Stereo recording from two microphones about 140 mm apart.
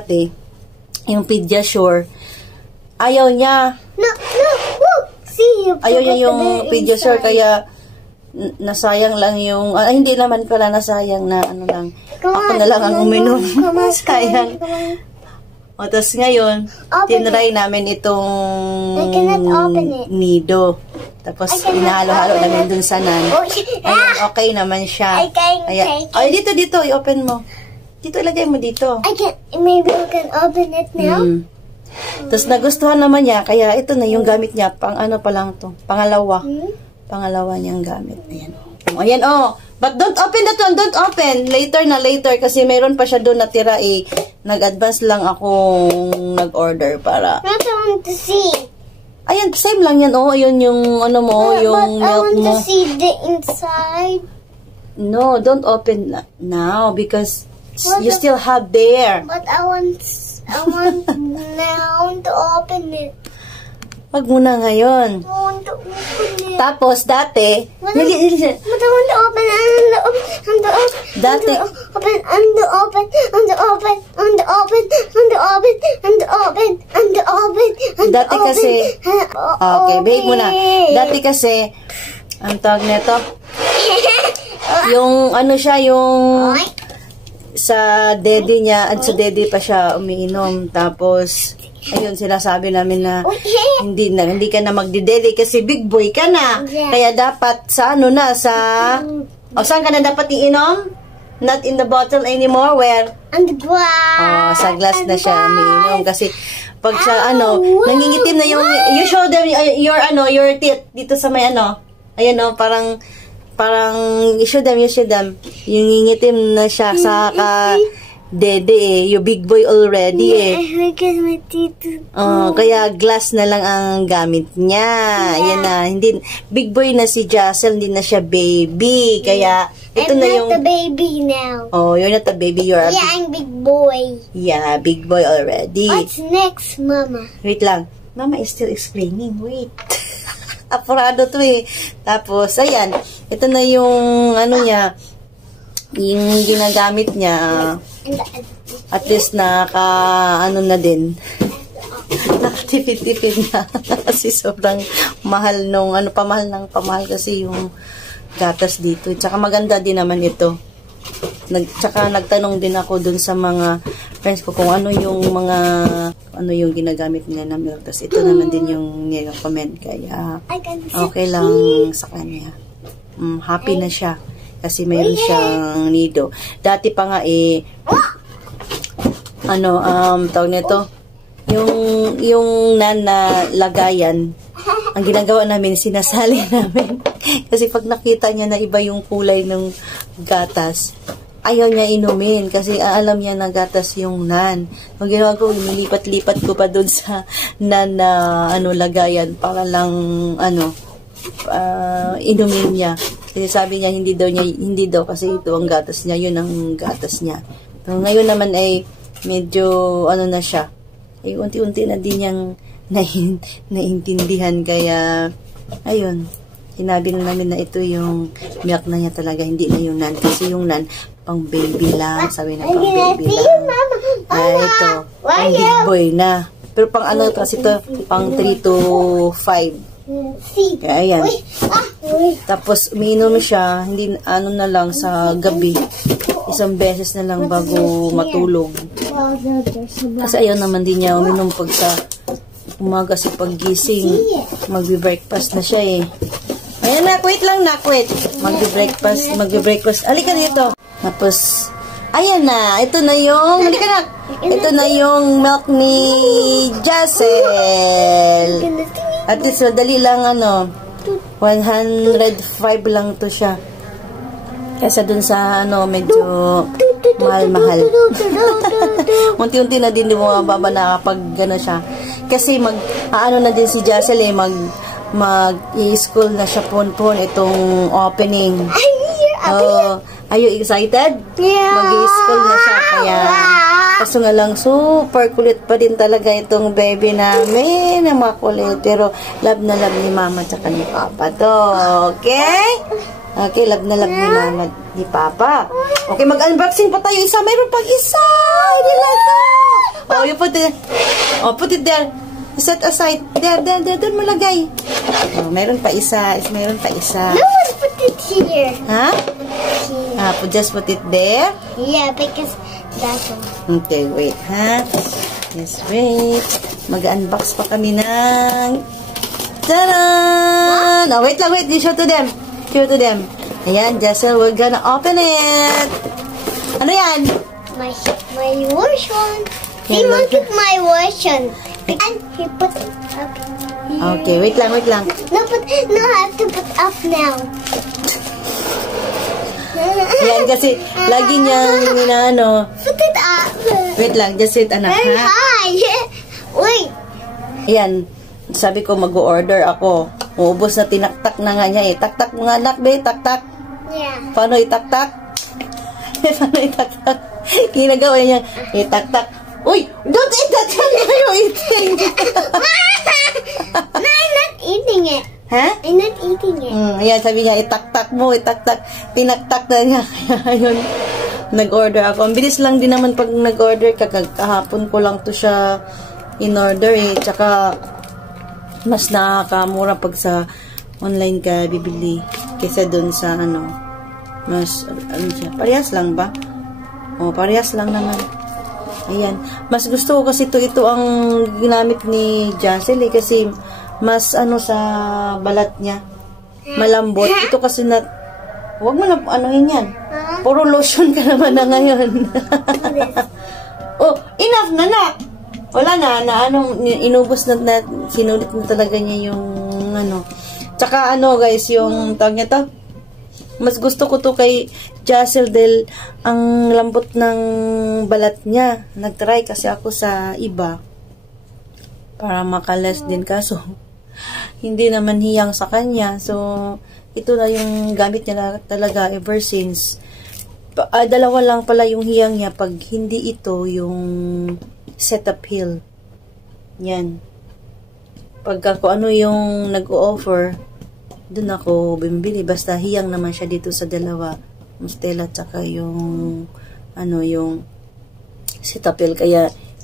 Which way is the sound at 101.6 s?
20° left (ahead or behind).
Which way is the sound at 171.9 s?
30° left (ahead or behind).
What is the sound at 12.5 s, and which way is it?
A woman's voice, 30° left (ahead or behind).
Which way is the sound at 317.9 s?
45° left (ahead or behind).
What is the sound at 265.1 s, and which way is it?
A woman's voice, 35° left (ahead or behind).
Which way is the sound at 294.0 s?
10° left (ahead or behind).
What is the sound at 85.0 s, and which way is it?
Speech, 30° left (ahead or behind).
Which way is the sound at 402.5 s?
30° left (ahead or behind).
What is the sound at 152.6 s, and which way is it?
Speech, 35° left (ahead or behind).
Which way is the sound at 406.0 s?
25° left (ahead or behind).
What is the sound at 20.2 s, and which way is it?
A woman's voice, 30° left (ahead or behind).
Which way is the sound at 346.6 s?
15° left (ahead or behind).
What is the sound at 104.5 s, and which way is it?
Speech, 25° left (ahead or behind).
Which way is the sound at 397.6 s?
30° left (ahead or behind).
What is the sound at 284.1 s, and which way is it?
A woman's voice, 30° left (ahead or behind).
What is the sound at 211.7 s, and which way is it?
Speech, 20° left (ahead or behind).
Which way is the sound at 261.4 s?
30° left (ahead or behind).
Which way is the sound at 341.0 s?
35° left (ahead or behind).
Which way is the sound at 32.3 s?
35° left (ahead or behind).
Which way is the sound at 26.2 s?
25° left (ahead or behind).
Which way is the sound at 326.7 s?
35° left (ahead or behind).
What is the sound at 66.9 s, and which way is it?
A woman's voice, 30° left (ahead or behind).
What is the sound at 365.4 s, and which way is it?
A woman's voice, 25° left (ahead or behind).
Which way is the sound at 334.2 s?
35° left (ahead or behind).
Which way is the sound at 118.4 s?
20° left (ahead or behind).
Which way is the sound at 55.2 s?
30° left (ahead or behind).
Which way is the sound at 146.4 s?
25° left (ahead or behind).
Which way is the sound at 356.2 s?
30° left (ahead or behind).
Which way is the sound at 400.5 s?
25° left (ahead or behind).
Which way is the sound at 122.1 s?
25° left (ahead or behind).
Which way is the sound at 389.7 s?
40° left (ahead or behind).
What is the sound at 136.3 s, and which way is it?
Child singing, 5° right (ahead or behind).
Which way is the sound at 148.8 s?
35° left (ahead or behind).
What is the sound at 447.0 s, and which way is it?
Speech, 30° left (ahead or behind).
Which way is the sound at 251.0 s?
30° left (ahead or behind).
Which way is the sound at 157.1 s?
30° left (ahead or behind).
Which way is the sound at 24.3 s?
30° left (ahead or behind).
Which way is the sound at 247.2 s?
45° left (ahead or behind).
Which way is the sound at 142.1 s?
30° left (ahead or behind).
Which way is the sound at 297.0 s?
35° left (ahead or behind).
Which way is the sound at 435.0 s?
35° left (ahead or behind).